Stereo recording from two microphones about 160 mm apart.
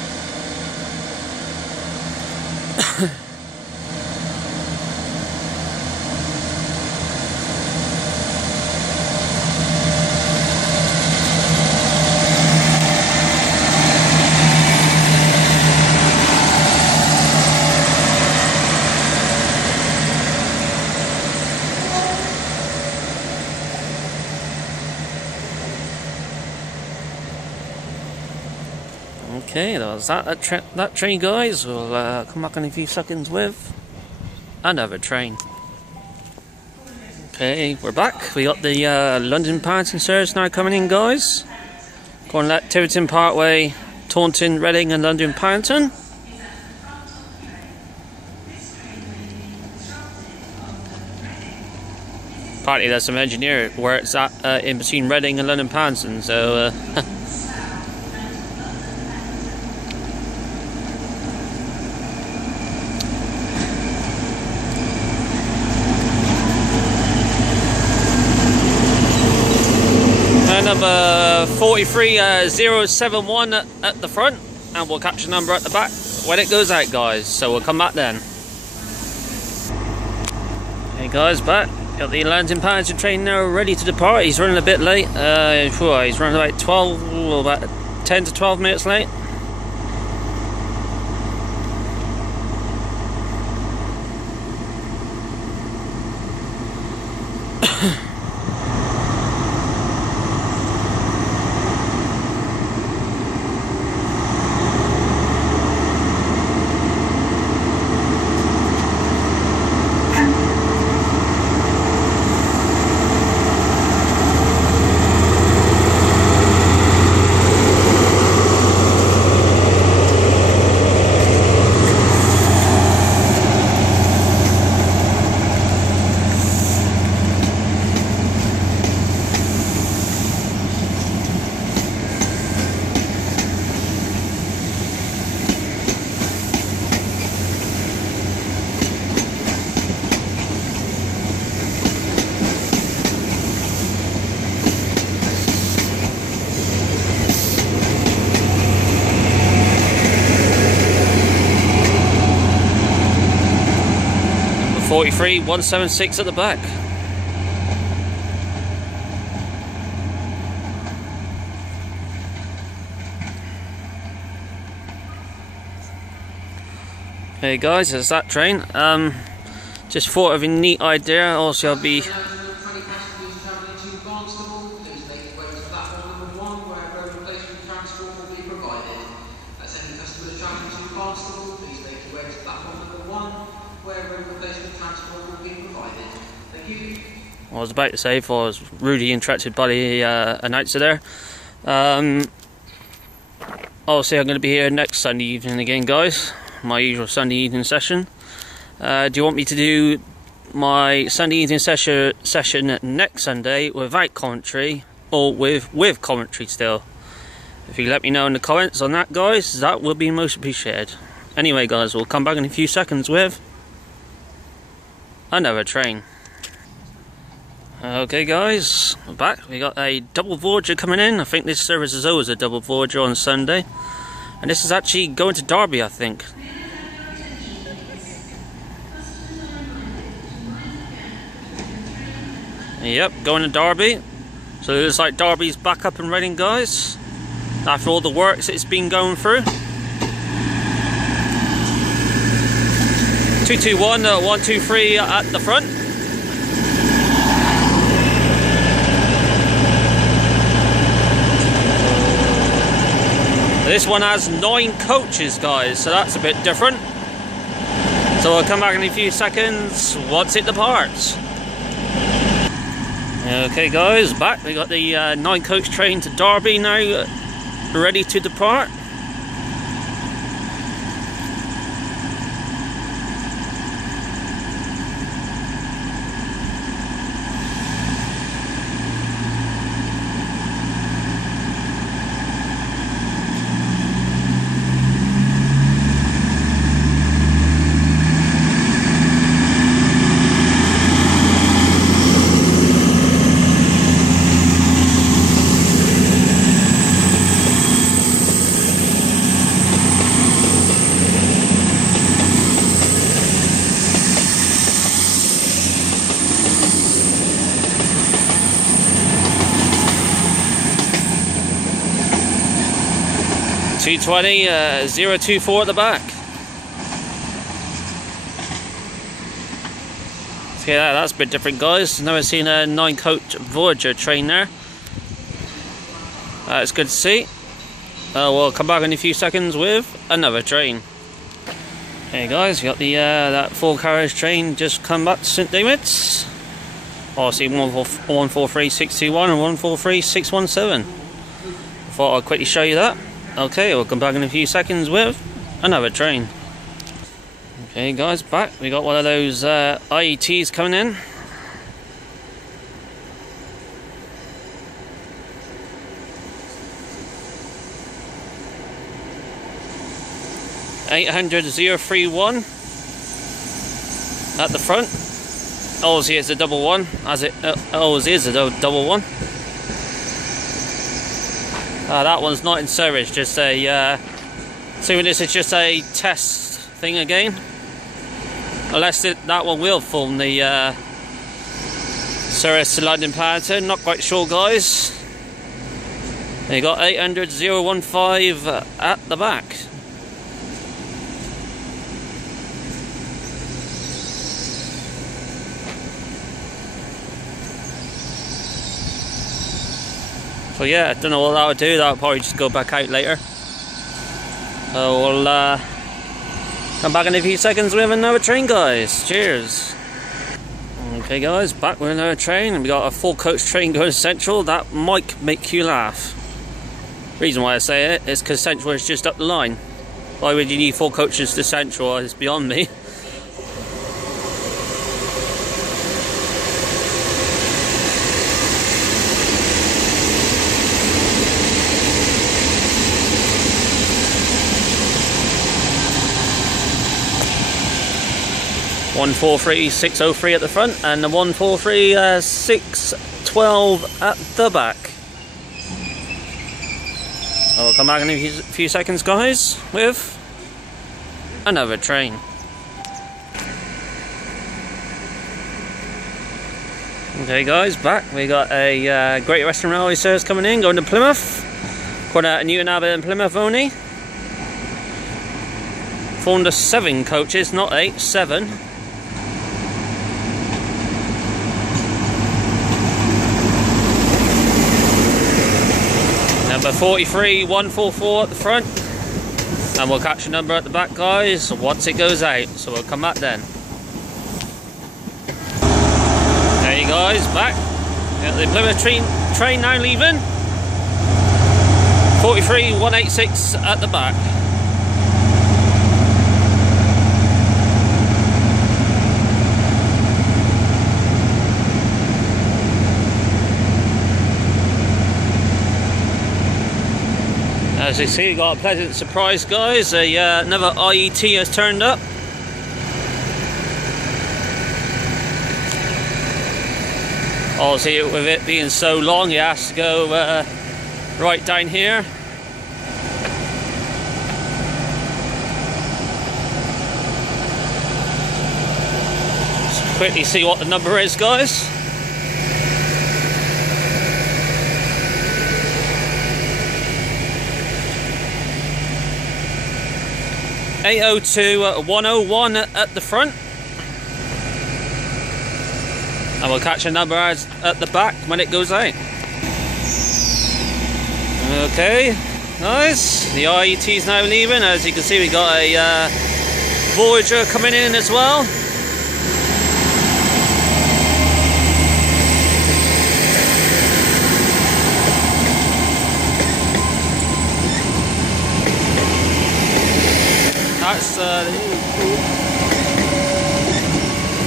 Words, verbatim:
Okay, that was that, that, tra that train, guys. We'll uh, come back in a few seconds with another train. Okay, we're back. We got the uh, London Paddington service now coming in, guys. Going to let Tiverton Parkway, Taunton, Reading and London Paddington. Apparently there's some engineer where it's at uh, in between Reading and London Paddington, so uh, number forty-three oh seven one at the front, and we'll catch a number at the back when it goes out, guys, so we'll come back then. Hey guys, back. Got the London Paddington train now ready to depart. He's running a bit late. Uh, he's running about twelve, about ten to twelve minutes late. forty-three one seven six at the back. Hey guys, there's that train. Um, just thought of a neat idea. Also, I'll be I was about to say, if I was really interrupted by the uh, announcer there. Um, obviously, I'm going to be here next Sunday evening again, guys. My usual Sunday evening session. Uh, do you want me to do my Sunday evening session session next Sunday without commentary, or with with commentary still? If you let me know in the comments on that, guys, that will be most appreciated. Anyway, guys, we'll come back in a few seconds with another train. Okay guys, we're back. We got a double Voyager coming in. I think this service is always a double Voyager on Sunday. And this is actually going to Derby, I think. Yep, going to Derby. So it looks like Derby's back up and running, guys, after all the works it's been going through. two two one, uh, one two three at the front. This one has nine coaches, guys, so that's a bit different. So I'll come back in a few seconds once it departs. Okay guys, back. We got the uh, nine coach train to Derby now, uh, ready to depart. two twenty, uh, zero two four at the back. Okay, that, that's a bit different, guys. Never seen a nine coach Voyager train there. Uh, it's good to see. Uh, we'll come back in a few seconds with another train. Hey guys, you got the uh, that full carriage train just come back to Saint David's. Oh, see one four three six two one and one four three six one seven. I thought I'd quickly show you that. Okay, we'll come back in a few seconds with another train. Okay guys, back. We got one of those uh, I E Ts coming in. eight hundred oh three one at the front. Always is a double one, as it uh, always is a double one. Uh, that one's not in service, just a. Uh, so this is just a test thing again. Unless it, that one will form the uh, service to London Paddington, not quite sure, guys. And you got eight hundred oh one five at the back. So yeah, I don't know what that would do. That would probably just go back out later. So we'll uh, come back in a few seconds with another train, guys. Cheers. Okay guys, back with another train. We got a full coach train going to Central. That might make you laugh. Reason why I say it is because Central is just up the line. Why would you need four coaches to Central? It's beyond me. one four three six oh three at the front and the one four three six twelve at the back. I'll come back in a few seconds, guys, with another train. Okay guys, back. We got a uh, Great Western Railway service coming in, going to Plymouth. Got a Newton Abbot and Plymouth only. Formed of seven coaches, not eight, seven. Number forty-three one four four at the front, and we'll catch a number at the back, guys, once it goes out, so we'll come back then. There you guys, back. Got the Plymouth train, train now leaving. forty-three one eighty-six at the back. As you see, we got a pleasant surprise, guys. A, uh, another I E T has turned up. Obviously, with it being so long, it has to go uh, right down here. Let's quickly see what the number is, guys. eight oh two one oh one at the front, and we'll catch a number at the back when it goes out. Okay, nice. The I E T is now leaving. As you can see, we got a uh, Voyager coming in as well. That's uh,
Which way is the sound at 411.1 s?
5° right (ahead or behind).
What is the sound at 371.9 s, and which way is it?
Speech, 10° right (ahead or behind).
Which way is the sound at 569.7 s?
55° right (ahead or behind).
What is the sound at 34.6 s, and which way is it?
Speech, 10° right (ahead or behind).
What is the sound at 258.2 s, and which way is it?
Speech, centre (ahead or behind).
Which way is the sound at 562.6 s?
60° right (ahead or behind).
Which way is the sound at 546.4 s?
Centre (ahead or behind).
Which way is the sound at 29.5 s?
10° right (ahead or behind).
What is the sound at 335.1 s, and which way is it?
Speech, 5° right (ahead or behind).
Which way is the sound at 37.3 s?
5° right (ahead or behind).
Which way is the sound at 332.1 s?
5° right (ahead or behind).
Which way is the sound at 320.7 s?
5° right (ahead or behind).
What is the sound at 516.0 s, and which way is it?
Vehicle, 80° right.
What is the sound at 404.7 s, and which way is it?
Speech, 5° right (ahead or behind).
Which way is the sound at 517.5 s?
5° right (ahead or behind).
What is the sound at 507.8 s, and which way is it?
Speech, 5° left (ahead or behind).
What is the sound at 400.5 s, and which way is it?
Speech, centre (ahead or behind).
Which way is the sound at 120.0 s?
45° left (ahead or behind).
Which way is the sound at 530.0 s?
Centre (ahead or behind).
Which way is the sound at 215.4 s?
Centre (ahead or behind).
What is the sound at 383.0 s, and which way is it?
Speech, centre (ahead or behind).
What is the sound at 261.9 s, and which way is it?
Vehicle, 45° left (ahead or behind).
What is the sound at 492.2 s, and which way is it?
Speech, 5° right (ahead or behind).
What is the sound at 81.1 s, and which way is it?
Speech, centre (ahead or behind).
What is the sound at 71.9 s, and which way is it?
Speech, 5° right (ahead or behind).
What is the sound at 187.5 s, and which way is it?
Speech, 5° right (ahead or behind).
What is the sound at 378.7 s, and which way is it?
Speech, 5° right (ahead or behind).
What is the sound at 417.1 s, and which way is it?
Speech, 5° right (ahead or behind).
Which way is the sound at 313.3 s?
10° right (ahead or behind).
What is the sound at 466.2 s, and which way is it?
Speech, centre (ahead or behind).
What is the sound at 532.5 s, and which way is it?
Vehicle, 70° right (ahead or behind).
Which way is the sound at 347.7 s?
5° right (ahead or behind).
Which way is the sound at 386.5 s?
5° right (ahead or behind).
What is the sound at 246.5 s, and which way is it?
Vehicle, 60° right (ahead or behind).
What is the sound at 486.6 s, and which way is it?
Speech, 5° right (ahead or behind).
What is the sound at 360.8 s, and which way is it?
Speech, 5° right (ahead or behind).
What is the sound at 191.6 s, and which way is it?
Speech, centre (ahead or behind).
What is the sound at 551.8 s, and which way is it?
Speech, 5° right (ahead or behind).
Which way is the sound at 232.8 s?
5° right (ahead or behind).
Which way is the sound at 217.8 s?
5° right (ahead or behind).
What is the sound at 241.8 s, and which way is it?
Vehicle, 55° right (ahead or behind).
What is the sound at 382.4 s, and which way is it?
Speech, 5° right (ahead or behind).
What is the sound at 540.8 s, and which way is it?
Speech, 5° right (ahead or behind).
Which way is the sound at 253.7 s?
Centre (ahead or behind).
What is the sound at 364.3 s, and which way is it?
Speech, 5° right (ahead or behind).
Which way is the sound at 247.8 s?
45° left (ahead or behind).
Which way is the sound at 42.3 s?
5° right (ahead or behind).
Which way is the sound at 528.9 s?
40° right (ahead or behind).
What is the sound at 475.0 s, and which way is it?
Vehicle, 55° right (ahead or behind).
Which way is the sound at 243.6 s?
Centre (ahead or behind).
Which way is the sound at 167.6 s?
5° right (ahead or behind).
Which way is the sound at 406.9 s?
Centre (ahead or behind).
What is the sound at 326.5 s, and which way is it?
Speech, centre (ahead or behind).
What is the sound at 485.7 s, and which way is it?
Vehicle, 15° right (ahead or behind).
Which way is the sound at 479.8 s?
Centre (ahead or behind).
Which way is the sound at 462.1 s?
Centre (ahead or behind).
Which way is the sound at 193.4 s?
5° right (ahead or behind).